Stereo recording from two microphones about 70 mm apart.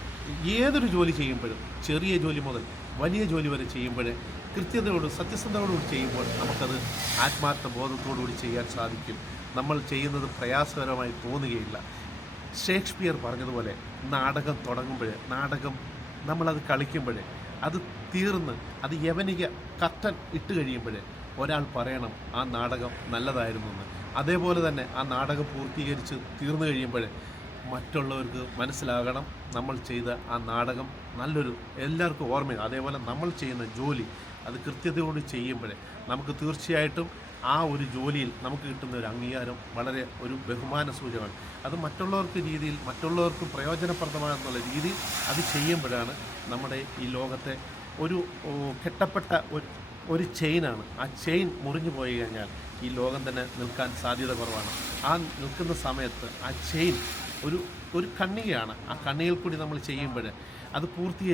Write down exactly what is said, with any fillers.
ഏതൊരു ജോലി ചെയ്യുമ്പോഴും ചെറിയ ജോലി മുതൽ വലിയ ജോലി വരെ ചെയ്യുമ്പോൾ കൃത്യതയോടും സത്യസന്ധതയോടുകൂടി ചെയ്യുമ്പോൾ നമുക്കത് ആത്മാർത്ഥ ബോധത്തോടുകൂടി ചെയ്യാൻ സാധിക്കും. നമ്മൾ ചെയ്യുന്നത് പ്രയാസകരമായി തോന്നുകയില്ല. ഷേക്സ്പിയർ പറഞ്ഞതുപോലെ നാടകം തുടങ്ങുമ്പോൾ, നാടകം നമ്മളത് കളിക്കുമ്പോൾ, അത് തീർന്ന് അത് യവനിക കർട്ടൻ ഇട്ട് കഴിയുമ്പോൾ ഒരാൾ പറയണം ആ നാടകം നല്ലതായിരുന്നു എന്ന്. അതേപോലെ തന്നെ ആ നാടകം പൂർത്തീകരിച്ച് തീർന്നു കഴിയുമ്പോൾ മറ്റുള്ളവർക്ക് മനസ്സിലാകണം നമ്മൾ ചെയ്ത ആ നാടകം നല്ലൊരു എല്ലാവർക്കും ഓർമ്മയാണ്. അതേപോലെ നമ്മൾ ചെയ്യുന്ന ജോലി അത് കൃത്യതയോട് ചെയ്യുമ്പോൾ നമുക്ക് തീർച്ചയായിട്ടും ആ ഒരു ജോലിയിൽ നമുക്ക് കിട്ടുന്ന ഒരു അംഗീകാരം വളരെ ഒരു ബഹുമാന സൂചകമാണ്. അത് മറ്റുള്ളവർക്ക് രീതിയിൽ മറ്റുള്ളവർക്കും പ്രയോജനപ്രദമാണെന്നുള്ള രീതിയിൽ അത് ചെയ്യുമ്പോഴാണ് നമ്മുടെ ഈ ലോകത്തെ ഒരു കെട്ടപ്പെട്ട ഒരു ഒരു ചെയിനാണ്. ആ ചെയിൻ മുറിഞ്ഞു പോയി കഴിഞ്ഞാൽ ഈ ലോകം തന്നെ നിൽക്കാൻ സാധ്യത കുറവാണ്. ആ നിൽക്കുന്ന സമയത്ത് ആ ചെയിൻ ഒരു ഒരു കണ്ണികയാണ്. ആ കണ്ണികയിൽ കൂടി നമ്മൾ ചെയ്യുമ്പോൾ അത് പൂർത്തീകരിക്കും.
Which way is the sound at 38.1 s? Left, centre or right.
Centre.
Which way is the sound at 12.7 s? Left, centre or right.
Centre.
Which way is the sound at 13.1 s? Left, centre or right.
Centre.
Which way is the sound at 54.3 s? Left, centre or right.
Right.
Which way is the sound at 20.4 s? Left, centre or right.
Centre.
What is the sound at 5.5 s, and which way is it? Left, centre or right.
Speech, right.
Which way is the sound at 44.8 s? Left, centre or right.
Right.